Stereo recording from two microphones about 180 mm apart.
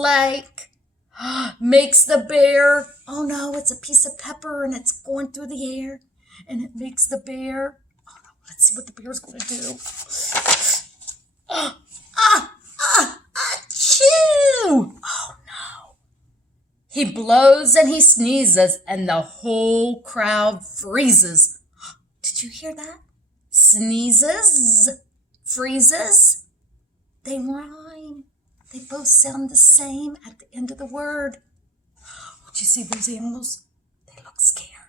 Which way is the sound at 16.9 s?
Centre (ahead or behind).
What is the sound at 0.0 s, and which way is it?
A woman's voice, 5° right (ahead or behind).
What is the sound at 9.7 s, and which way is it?
Speech, 15° left (ahead or behind).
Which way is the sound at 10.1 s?
5° left (ahead or behind).